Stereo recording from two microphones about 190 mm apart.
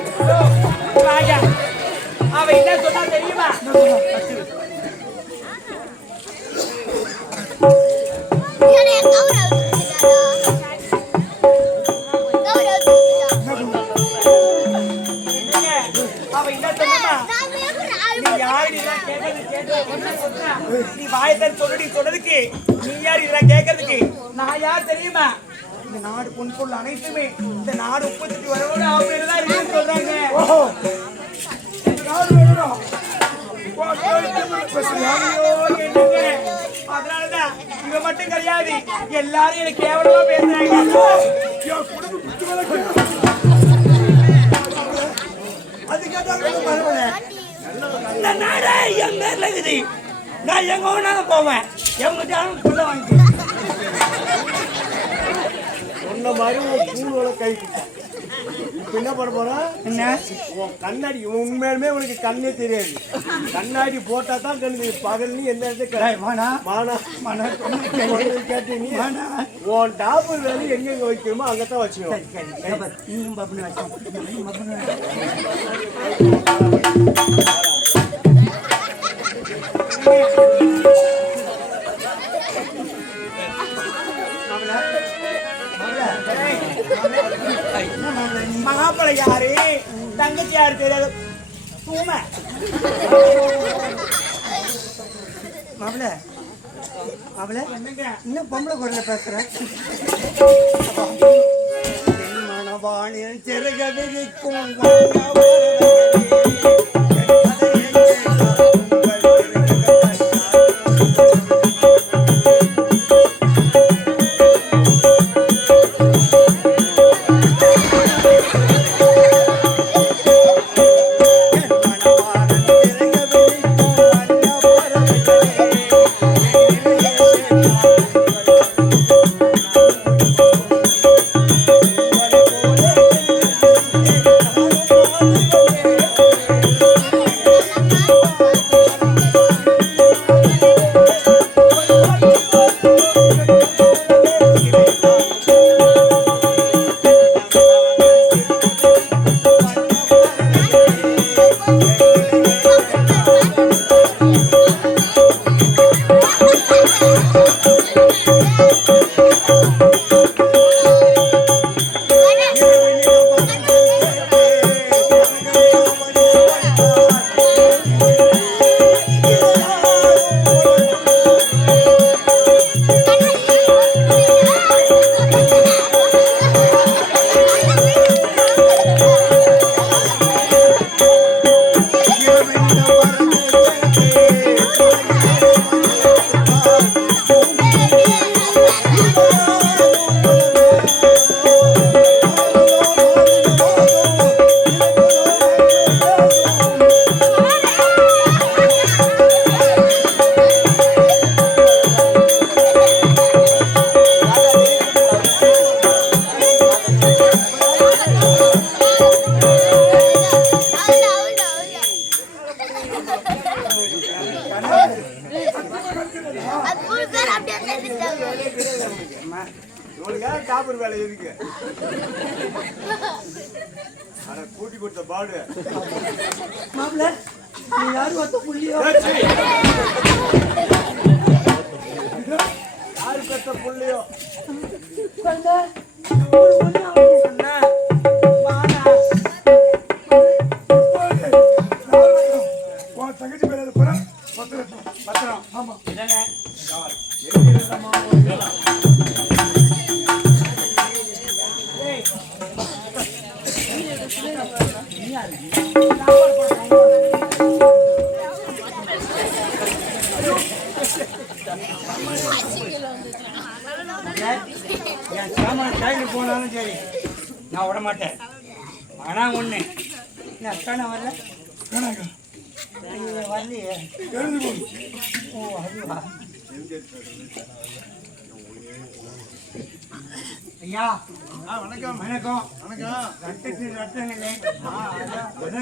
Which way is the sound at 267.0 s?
10° right (ahead or behind).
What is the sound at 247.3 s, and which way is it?
Music, centre (ahead or behind).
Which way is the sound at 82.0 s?
60° right (ahead or behind).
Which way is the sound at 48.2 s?
10° left (ahead or behind).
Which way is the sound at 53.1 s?
10° right (ahead or behind).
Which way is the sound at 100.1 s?
15° left (ahead or behind).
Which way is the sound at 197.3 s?
10° right (ahead or behind).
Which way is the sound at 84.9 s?
5° right (ahead or behind).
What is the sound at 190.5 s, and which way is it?
Music, 5° left (ahead or behind).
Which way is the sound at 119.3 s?
5° left (ahead or behind).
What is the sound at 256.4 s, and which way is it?
Music, 15° left (ahead or behind).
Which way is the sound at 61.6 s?
15° right (ahead or behind).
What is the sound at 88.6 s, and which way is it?
Speech, 15° left (ahead or behind).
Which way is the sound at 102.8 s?
15° left (ahead or behind).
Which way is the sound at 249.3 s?
Centre (ahead or behind).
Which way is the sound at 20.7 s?
10° left (ahead or behind).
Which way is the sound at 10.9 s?
10° left (ahead or behind).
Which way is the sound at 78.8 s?
10° right (ahead or behind).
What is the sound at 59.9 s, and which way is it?
Speech, 10° right (ahead or behind).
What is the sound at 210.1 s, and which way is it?
Music, 5° left (ahead or behind).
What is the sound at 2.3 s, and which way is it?
Speech, centre (ahead or behind).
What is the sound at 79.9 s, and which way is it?
Music, 5° right (ahead or behind).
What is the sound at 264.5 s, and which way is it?
Chatter, 20° right (ahead or behind).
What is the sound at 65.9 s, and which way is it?
Speech, 10° right (ahead or behind).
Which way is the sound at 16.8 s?
Centre (ahead or behind).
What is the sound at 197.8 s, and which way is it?
Music, 5° left (ahead or behind).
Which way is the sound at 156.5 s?
10° right (ahead or behind).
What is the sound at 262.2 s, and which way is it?
Chatter, 20° right (ahead or behind).